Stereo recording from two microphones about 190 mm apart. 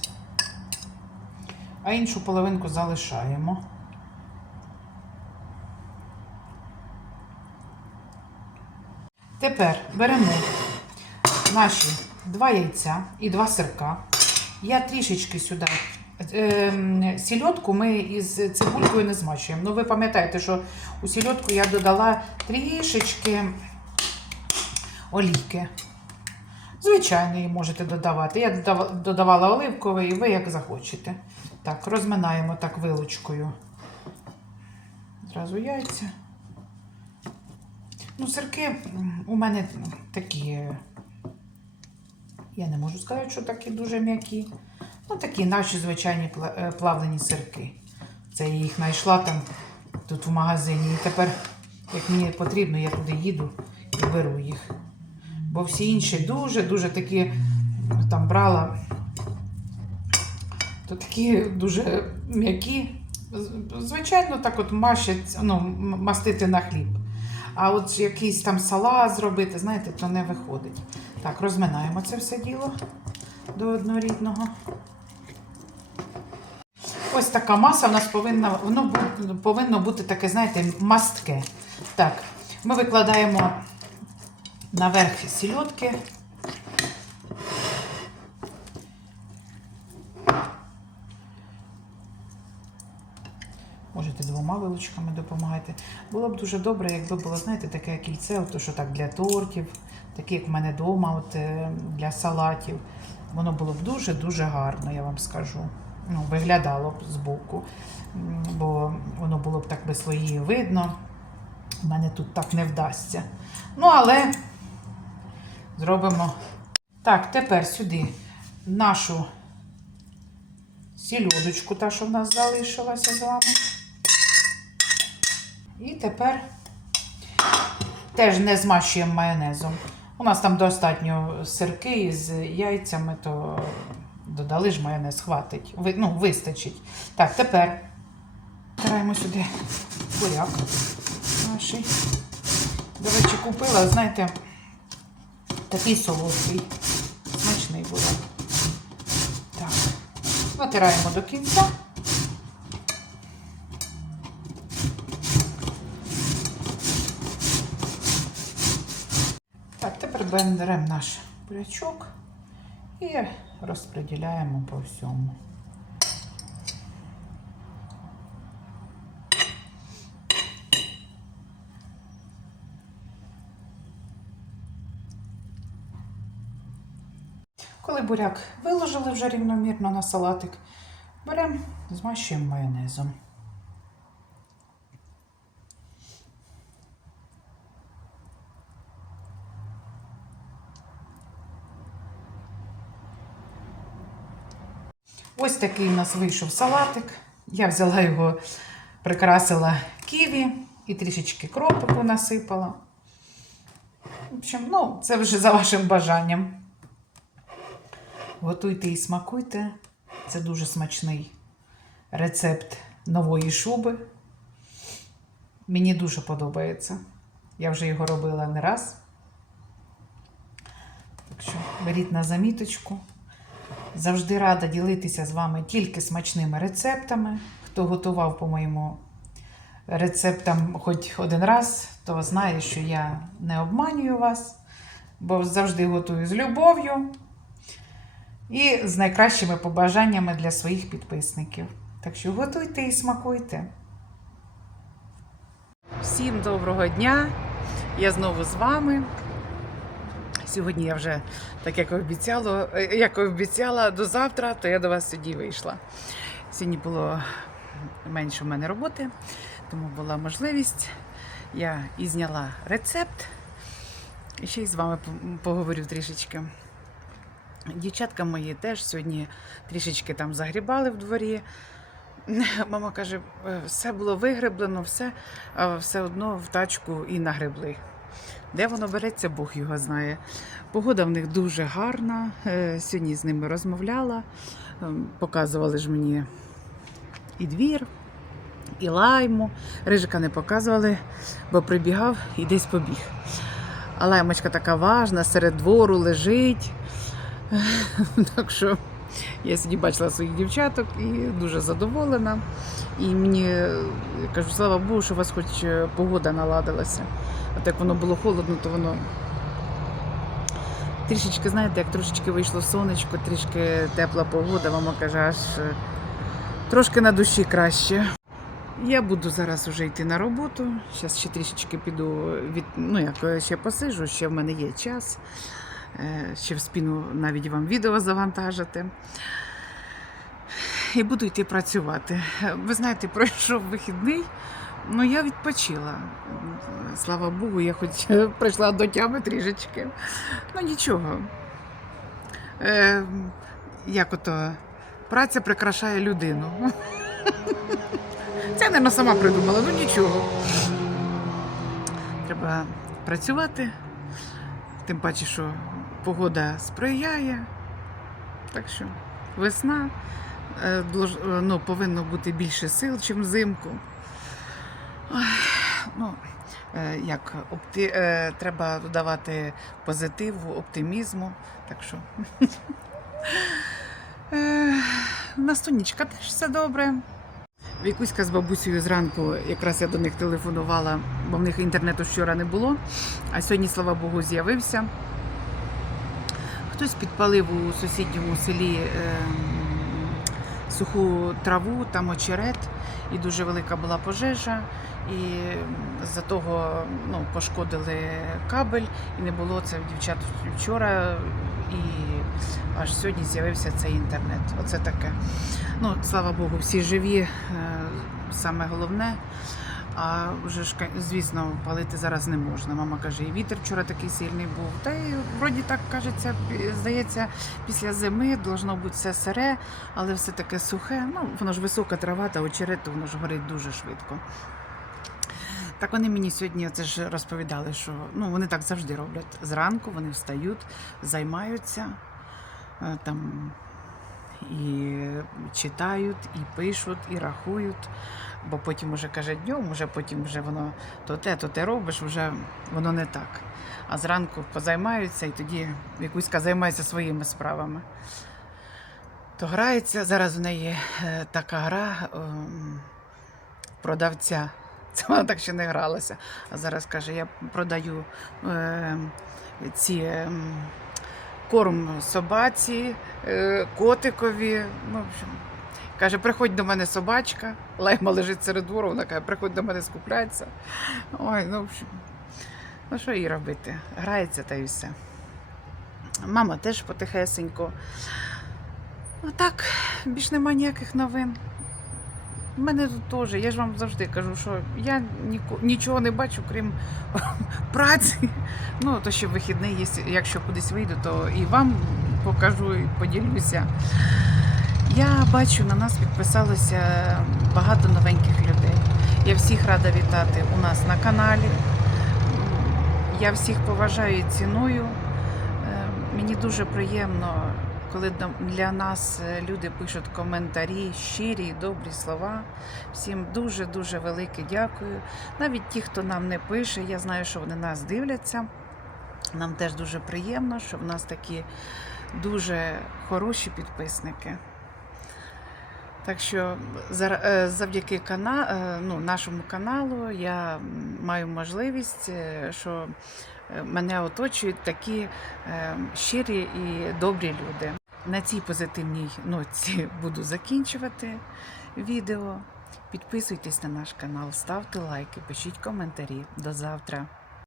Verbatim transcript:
А іншу половинку залишаємо. Тепер беремо наші два яйця і два сирка. Я трішечки сюди, е, сільодку ми із цибулькою не змачуємо. Ну, ви пам'ятаєте, що у сільодку я додала трішечки олійки. Звичайно, її можете додавати. Я додавала оливковий, ви як захочете. Так, розминаємо так вилочкою. Зразу яйця. Ну, сирки у мене такі, я не можу сказати, що такі дуже м'які. Ну, такі наші звичайні плавлені сирки. Це я їх знайшла там, тут в магазині. І тепер, як мені потрібно, я туди їду і беру їх. Бо всі інші дуже-дуже такі, там брала, то такі дуже м'які. Звичайно, так от мащать, ну, мастити на хліб. А от якийсь там салат зробити, знаєте, то не виходить. Так, розминаємо це все діло до однорідного. Ось така маса у нас повинна, воно повинно бути таке, знаєте, мастке. Так, ми викладаємо наверх сільодки. Можете двома вилочками допомагати. Було б дуже добре, якби було, знаєте, таке кільце, то що так для тортів, таке, як в мене вдома, от, для салатів. Воно було б дуже-дуже гарно, я вам скажу. Ну, виглядало б збоку, бо воно було б так би слої видно. У мене тут так не вдасться. Ну, але зробимо. Так, тепер сюди нашу сільодочку, та, що в нас залишилася з вами. І тепер теж не змащуємо майонезом. У нас там достатньо сирки з яйцями, то додали ж майонез, хватить, ну, вистачить. Так, тепер втираємо сюди буряк наш. До речі, купила, знаєте, такий солодкий, смачний буряк. Так, натираємо до кінця. Так, тепер беремо наш бурячок і розподіляємо по всьому. Коли буряк виложили вже рівномірно на салатик, беремо, змащуємо майонезом. Ось такий у нас вийшов салатик. Я взяла його, прикрасила ківі і трішечки кропику насипала. В общем, ну, це вже за вашим бажанням. Готуйте і смакуйте. Це дуже смачний рецепт нової шуби. Мені дуже подобається. Я вже його робила не раз. Так що беріть на заміточку. Завжди рада ділитися з вами тільки смачними рецептами. Хто готував по моєму рецептам хоч один раз, то знає, що я не обманюю вас, бо завжди готую з любов'ю і з найкращими побажаннями для своїх підписників. Так що готуйте і смакуйте. Всім доброго дня! Я знову з вами. Сьогодні я вже, так як обіцяла, як обіцяла до завтра, то я до вас сьогодні вийшла. Сьогодні було менше в мене роботи, тому була можливість. Я і зняла рецепт, і ще й з вами поговорю трішечки. Дівчатка мої теж сьогодні трішечки там загрібали в дворі. Мама каже, все було вигреблено, все, а все одно в тачку і нагребли. Де воно береться, Бог його знає. Погода в них дуже гарна. Сьогодні з ними розмовляла. Показували ж мені і двір, і лайму. Рижика не показували, бо прибігав і десь побіг. А лаймочка така важна, серед двору лежить. Так що я сьогодні бачила своїх дівчаток і дуже задоволена. І мені, я кажу, слава Богу, що у вас хоч погода наладилася. От як воно було холодно, то воно трішечки, знаєте, як трошечки вийшло сонечко, трішки тепла погода, мама каже, аж трошки на душі краще. Я буду зараз вже йти на роботу, зараз ще трішечки піду, від, ну як, ще посижу, ще в мене є час, ще в спину навіть вам відео завантажити. І буду йти працювати. Ви знаєте, пройшов вихідний, ну я відпочила. Слава Богу, я хоч прийшла до тями трішечки. Ну нічого. Е, як ото, праця прикрашає людину. Це, мабуть, сама придумала, ну нічого. Треба працювати, тим паче, що погода сприяє. Так що весна, ну, повинно бути більше сил, ніж взимку. Ну, як, опти... треба додавати позитиву, оптимізму. Так що на сонечка теж все добре. Вікуська з бабусею зранку, якраз я до них телефонувала, бо в них інтернету вчора не було, а сьогодні, слава Богу, з'явився. Хтось підпалив у сусідньому селі е, суху траву, там очерет, і дуже велика була пожежа, і з-за того ну, пошкодили кабель, і не було це в дівчат вчора, і аж сьогодні з'явився цей інтернет. Оце таке. Ну, слава Богу, всі живі, саме головне. А вже ж, звісно, палити зараз не можна. Мама каже, і вітер вчора такий сильний був. Та й вроді так, кажеться, здається, після зими должно бути все сире, але все таке сухе. Ну, воно ж висока трава, та очерет, воно ж горить дуже швидко. Так вони мені сьогодні це ж розповідали, що ну, вони так завжди роблять. Зранку вони встають, займаються, там, і читають, і пишуть, і рахують, бо потім уже, каже, днем, вже потім вже воно то те, то те робиш, вже воно не так. А зранку позаймаються, і тоді Вікуська займається своїми справами. То грається, зараз в неї така гра продавця. Це вона так ще не гралася. А зараз, каже, я продаю е, ці е, корм собаці, е, котикові. Ну, в общем, каже, приходь до мене собачка. Лайма лежить серед двору, вона каже, приходь до мене скупляться. Ой, ну, в общем, ну що їй робити? Грається та й все. Мама теж потихесенько. Отак, більш нема ніяких новин. У мене тут теж, я ж вам завжди кажу, що я нічого не бачу, крім праці. Ну, то ще вихідний є, якщо кудись вийду, то і вам покажу, і поділюся. Я бачу, на нас підписалося багато новеньких людей. Я всіх рада вітати у нас на каналі. Я всіх поважаю і ціную. Мені дуже приємно, коли для нас люди пишуть коментарі, щирі, добрі слова. Всім дуже-дуже велике дякую. Навіть ті, хто нам не пише, я знаю, що вони нас дивляться. Нам теж дуже приємно, що в нас такі дуже хороші підписники. Так що завдяки кана... ну, нашому каналу я маю можливість, що мене оточують такі щирі і добрі люди. На цій позитивній ноті буду закінчувати відео. Підписуйтесь на наш канал, ставте лайки, пишіть коментарі. До завтра!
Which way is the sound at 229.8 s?
10° left (ahead or behind).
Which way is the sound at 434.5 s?
10° left (ahead or behind).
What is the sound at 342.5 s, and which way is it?
Speech, 5° left (ahead or behind).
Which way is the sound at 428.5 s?
10° left (ahead or behind).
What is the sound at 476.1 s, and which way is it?
A woman's voice, 5° left (ahead or behind).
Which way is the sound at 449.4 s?
5° left (ahead or behind).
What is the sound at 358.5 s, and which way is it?
Speech, 5° left (ahead or behind).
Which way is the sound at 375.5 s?
5° left (ahead or behind).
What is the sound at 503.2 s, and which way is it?
Speech, 5° left (ahead or behind).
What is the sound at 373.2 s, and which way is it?
Owl, 5° left (ahead or behind).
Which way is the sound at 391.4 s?
5° left (ahead or behind).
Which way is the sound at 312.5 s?
10° left (ahead or behind).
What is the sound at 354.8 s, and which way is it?
Speech, 10° left (ahead or behind).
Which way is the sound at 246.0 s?
5° left (ahead or behind).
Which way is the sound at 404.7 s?
5° left (ahead or behind).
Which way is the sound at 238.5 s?
10° left (ahead or behind).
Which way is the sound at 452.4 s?
15° right (ahead or behind).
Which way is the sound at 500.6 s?
5° left (ahead or behind).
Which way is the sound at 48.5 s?
15° left (ahead or behind).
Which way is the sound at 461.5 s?
10° left (ahead or behind).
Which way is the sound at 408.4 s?
10° left (ahead or behind).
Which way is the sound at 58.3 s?
15° left (ahead or behind).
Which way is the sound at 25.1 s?
20° left (ahead or behind).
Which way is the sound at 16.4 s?
15° left (ahead or behind).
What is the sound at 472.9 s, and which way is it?
Speech, 5° left (ahead or behind).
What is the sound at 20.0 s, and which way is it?
Speech, 15° left (ahead or behind).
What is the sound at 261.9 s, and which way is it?
Speech, 10° left (ahead or behind).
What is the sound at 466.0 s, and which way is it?
Speech, 5° left (ahead or behind).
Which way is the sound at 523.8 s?
5° left (ahead or behind).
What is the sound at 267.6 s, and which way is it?
Speech, 5° left (ahead or behind).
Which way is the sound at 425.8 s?
10° left (ahead or behind).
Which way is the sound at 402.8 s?
5° left (ahead or behind).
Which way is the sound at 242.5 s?
15° left (ahead or behind).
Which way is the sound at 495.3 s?
5° left (ahead or behind).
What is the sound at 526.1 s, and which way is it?
Speech, 5° left (ahead or behind).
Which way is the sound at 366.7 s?
5° left (ahead or behind).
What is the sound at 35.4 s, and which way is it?
Speech, 10° left (ahead or behind).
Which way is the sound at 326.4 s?
5° left (ahead or behind).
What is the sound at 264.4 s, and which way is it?
Speech, 5° left (ahead or behind).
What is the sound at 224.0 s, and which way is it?
Speech, 10° left (ahead or behind).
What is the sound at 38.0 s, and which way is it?
A woman's voice, 10° left (ahead or behind).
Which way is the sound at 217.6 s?
10° left (ahead or behind).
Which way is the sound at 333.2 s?
5° left (ahead or behind).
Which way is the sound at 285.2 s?
5° left (ahead or behind).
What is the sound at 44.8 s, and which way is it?
Speech, 10° left (ahead or behind).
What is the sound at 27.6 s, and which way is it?
Speech, 15° left (ahead or behind).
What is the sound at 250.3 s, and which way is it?
A woman's voice, 5° left (ahead or behind).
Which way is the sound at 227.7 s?
10° left (ahead or behind).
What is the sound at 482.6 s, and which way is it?
A woman's voice, 10° left (ahead or behind).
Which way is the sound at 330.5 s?
5° left (ahead or behind).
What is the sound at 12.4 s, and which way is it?
Speech, 15° left (ahead or behind).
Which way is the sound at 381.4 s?
10° left (ahead or behind).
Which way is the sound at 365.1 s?
5° left (ahead or behind).